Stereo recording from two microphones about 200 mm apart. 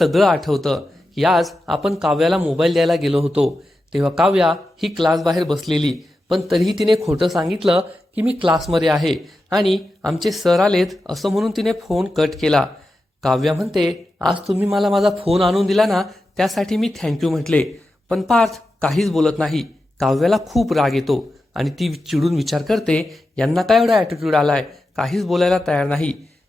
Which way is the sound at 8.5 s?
Centre (ahead or behind).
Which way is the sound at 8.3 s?
25° right (ahead or behind).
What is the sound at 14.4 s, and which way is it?
Speech, 10° right (ahead or behind).